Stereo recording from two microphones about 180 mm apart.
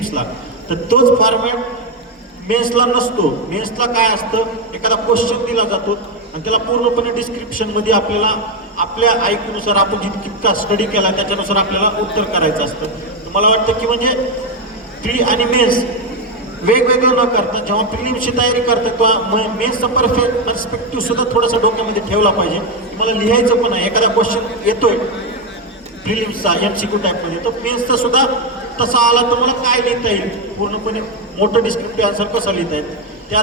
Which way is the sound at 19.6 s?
50° left (ahead or behind).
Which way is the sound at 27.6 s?
50° left (ahead or behind).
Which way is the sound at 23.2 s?
50° left (ahead or behind).